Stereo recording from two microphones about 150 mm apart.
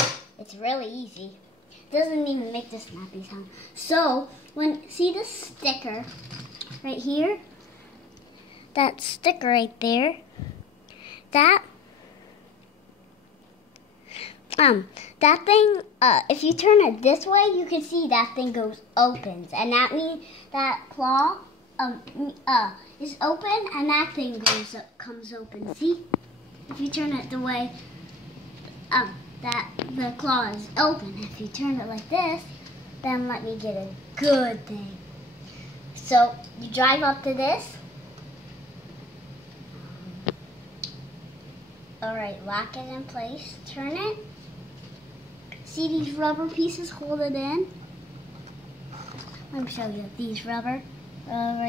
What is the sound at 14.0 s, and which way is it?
A child's voice, 40° left (ahead or behind).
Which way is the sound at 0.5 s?
45° left (ahead or behind).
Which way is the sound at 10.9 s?
35° left (ahead or behind).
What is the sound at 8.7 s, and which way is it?
A woman's voice, 35° left (ahead or behind).